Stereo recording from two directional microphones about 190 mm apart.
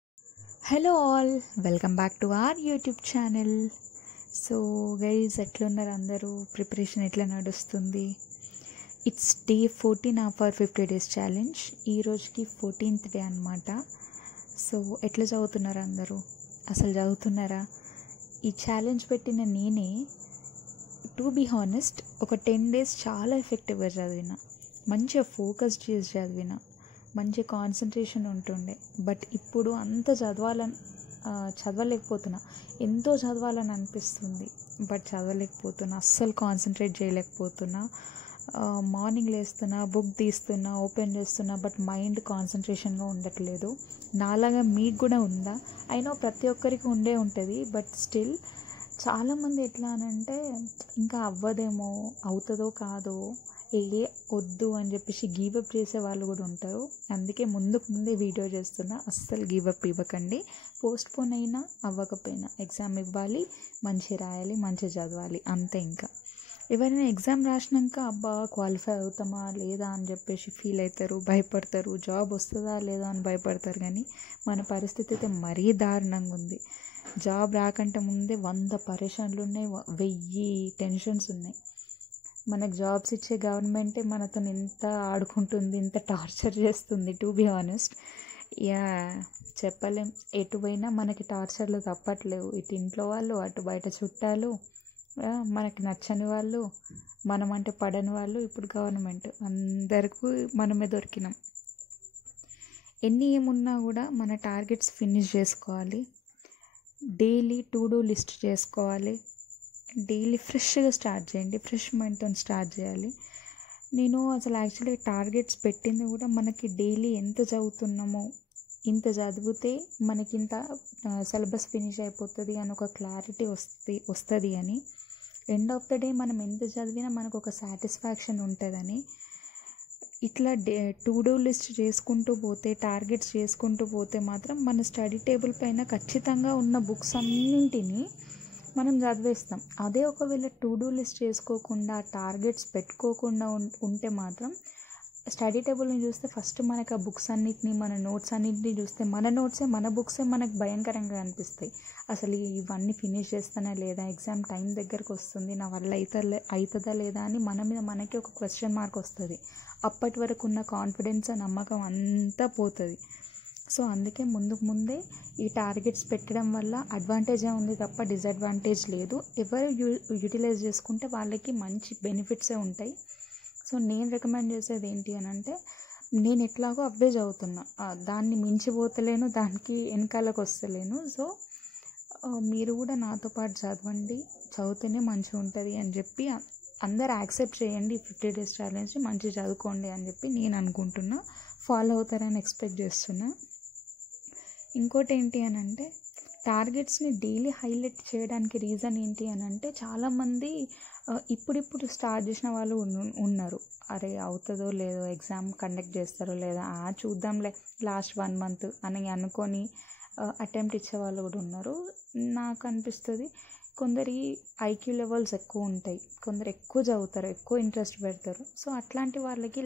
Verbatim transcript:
Hello all, welcome back to our YouTube channel. So guys, ఎట్లున్నారు అందరూ? Preparation ఎట్లా నడుస్తుంది? It's day fourteen of our fifty days challenge. ఈ రోజుకి fourteenth day అనమాట. సో ఎట్లా చదువుతున్నారు అందరూ? అసలు చదువుతున్నారా? ఈ ఛాలెంజ్ పెట్టిన నేనే టు బీ హానెస్ట్ ఒక టెన్ డేస్ చాలా ఎఫెక్టివ్గా చదివిన, మంచిగా ఫోకస్ చేసి చదివిన, మంచి కాన్సన్ట్రేషన్ ఉంటుండే. బట్ ఇప్పుడు అంత చదవాలని చదవలేకపోతున్నా. ఎంతో చదవాలని అనిపిస్తుంది, బట్ చదవలేకపోతున్నా. అస్సలు కాన్సన్ట్రేట్ చేయలేకపోతున్నా. మార్నింగ్ లేస్తున్నా, బుక్ తీస్తున్నా, ఓపెన్ చేస్తున్నా, బట్ మైండ్ కాన్సన్ట్రేషన్గా ఉండట్లేదు. నాలాగా మీకు కూడా ఉందా? అయినా ప్రతి ఒక్కరికి ఉండే ఉంటుంది. బట్ స్టిల్ చాలామంది ఎట్లా అనంటే ఇంకా అవ్వదేమో, అవుతుందో కాదో, ఏ వద్దు అని చెప్పేసి గివప్ చేసే వాళ్ళు కూడా ఉంటారు. అందుకే ముందుకు ముందే వీడియో చేస్తున్నా. అస్సలు గివప్ ఇవ్వకండి. పోస్ట్పోన్ అయినా అవ్వకపోయినా ఎగ్జామ్ ఇవ్వాలి, మంచి రాయాలి, మంచి చదవాలి, అంతే. ఇంకా ఎవరైనా ఎగ్జామ్ రాసినాక అబ్బా క్వాలిఫై అవుతామా లేదా అని చెప్పేసి ఫీల్ అవుతారు, భయపడతారు, జాబ్ వస్తుందా లేదా అని భయపడతారు. కానీ మన పరిస్థితి అయితే మరీ దారుణంగా ఉంది. జాబ్ రాకంటే ముందే వంద పరేషాన్లు ఉన్నాయి, వెయ్యి టెన్షన్స్ ఉన్నాయి. మనకు జాబ్స్ ఇచ్చే గవర్నమెంటే మనతో ఎంత ఆడుకుంటుంది, ఎంత టార్చర్ చేస్తుంది. టు బీ హానెస్ట్, యా చెప్పలేం. ఎటు పోయినా మనకి టార్చర్లు తప్పట్లేవు. ఇటు ఇంట్లో వాళ్ళు, అటు బయట చుట్టాలు, మనకి నచ్చని వాళ్ళు, మనం అంటే పడని వాళ్ళు, ఇప్పుడు గవర్నమెంట్, అందరికీ మనమే దొరికినాం. ఎన్ని ఏమున్నా కూడా మన టార్గెట్స్ ఫినిష్ చేసుకోవాలి. డైలీ టు డూ లిస్ట్ చేసుకోవాలి. డైలీ ఫ్రెష్గా స్టార్ట్ చేయండి, ఫ్రెష్ మైండ్తో స్టార్ట్ చేయాలి. నేను అసలు యాక్చువల్లీ టార్గెట్స్ పెట్టింది కూడా మనకి డైలీ ఎంత చదువుతున్నామో, ఇంత చదివితే మనకి ఇంత సిలబస్ ఫినిష్ అయిపోతుంది అని ఒక క్లారిటీ వస్తుంది వస్తుంది అని. ఎండ్ ఆఫ్ ద డే మనం ఎంత చదివినా మనకు ఒక సాటిస్ఫాక్షన్ ఉంటుందని. ఇట్లా డే టు డూ లిస్ట్ చేసుకుంటూ పోతే, టార్గెట్స్ చేసుకుంటూ పోతే మాత్రం మన స్టడీ టేబుల్ పైన ఖచ్చితంగా ఉన్న బుక్స్ అన్నింటినీ మనం చదివేస్తాం. అదే ఒకవేళ టు డూ లిస్ట్ చేసుకోకుండా, టార్గెట్స్ పెట్టుకోకుండా ఉంటే మాత్రం స్టడీ టేబుల్ని చూస్తే ఫస్ట్ మనకు ఆ బుక్స్ అన్నిటినీ, మన నోట్స్ అన్నింటినీ చూస్తే మన నోట్సే, మన బుక్సే మనకు భయంకరంగా అనిపిస్తాయి. అసలు ఇవన్నీ ఫినిష్ చేస్తానా లేదా, ఎగ్జామ్ టైం దగ్గరకు వస్తుంది, నా వల్ల అవుతా అవుతుందా లేదా అని మన మీద మనకి ఒక క్వశ్చన్ మార్క్ వస్తుంది. అప్పటి వరకు ఉన్న కాన్ఫిడెన్స్, నమ్మకం అంతా పోతుంది. సో అందుకే ముందుకు ముందే ఈ టార్గెట్స్ పెట్టడం వల్ల అడ్వాంటేజే ఉంది తప్ప డిసడ్వాంటేజ్ లేదు. ఎవరు యూ యూటిలైజ్ చేసుకుంటే వాళ్ళకి మంచి బెనిఫిట్సే ఉంటాయి. సో నేను రికమెండ్ చేసేది ఏంటి అని అంటే, నేను ఎట్లాగో అవే చదువుతున్నా, దాన్ని మించిపోతలేను, దానికి వెనకాలకు వస్తలేను. సో మీరు కూడా నాతో పాటు చదవండి, చదివితేనే మంచిగా ఉంటుంది అని చెప్పి అందరు యాక్సెప్ట్ చేయండి. ఫిఫ్టీ డేస్ ఛాలెంజ్ మంచిగా చదువుకోండి అని చెప్పి నేను అనుకుంటున్నా. ఫాలో అవుతారని ఎక్స్పెక్ట్ చేస్తున్నా. ఇంకోటి ఏంటి అని అంటే, టార్గెట్స్ని డైలీ హైలైట్ చేయడానికి రీజన్ ఏంటి అని అంటే, చాలామంది ఇప్పుడిప్పుడు స్టార్ట్ చేసిన వాళ్ళు ఉన్నారు. అరే అవుతుందో లేదో, ఎగ్జామ్ కండక్ట్ చేస్తారో లేదా, చూద్దాంలే లాస్ట్ వన్ మంత్ అని అనుకొని అటెంప్ట్ ఇచ్చే వాళ్ళు కూడా ఉన్నారు. నాకు అనిపిస్తుంది కొందరి ఐక్యూ లెవెల్స్ ఎక్కువ ఉంటాయి, కొందరు ఎక్కువ చదువుతారు, ఎక్కువ ఇంట్రెస్ట్ పెడతారు. సో అట్లాంటి వాళ్ళకి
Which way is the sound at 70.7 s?
45° left (ahead or behind).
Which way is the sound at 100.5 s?
35° left (ahead or behind).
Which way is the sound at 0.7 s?
30° left (ahead or behind).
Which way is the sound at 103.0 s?
40° left (ahead or behind).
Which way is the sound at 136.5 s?
20° left (ahead or behind).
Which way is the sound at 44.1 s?
35° left (ahead or behind).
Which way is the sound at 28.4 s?
40° left (ahead or behind).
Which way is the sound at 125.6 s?
15° left (ahead or behind).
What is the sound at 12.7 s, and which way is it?
A woman's voice, 35° left (ahead or behind).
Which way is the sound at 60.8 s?
20° left (ahead or behind).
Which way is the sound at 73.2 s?
45° left (ahead or behind).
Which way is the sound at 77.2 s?
40° left (ahead or behind).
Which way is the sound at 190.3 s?
35° left (ahead or behind).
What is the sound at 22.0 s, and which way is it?
A woman's voice, 40° left (ahead or behind).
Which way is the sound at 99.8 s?
50° left (ahead or behind).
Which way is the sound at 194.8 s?
35° left (ahead or behind).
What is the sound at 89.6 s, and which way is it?
A woman's voice, 30° left (ahead or behind).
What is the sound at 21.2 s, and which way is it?
Speech, 30° left (ahead or behind).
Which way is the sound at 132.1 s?
35° left (ahead or behind).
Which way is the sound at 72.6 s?
20° left (ahead or behind).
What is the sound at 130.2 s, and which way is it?
A woman's voice, 40° left (ahead or behind).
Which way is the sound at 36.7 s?
45° left (ahead or behind).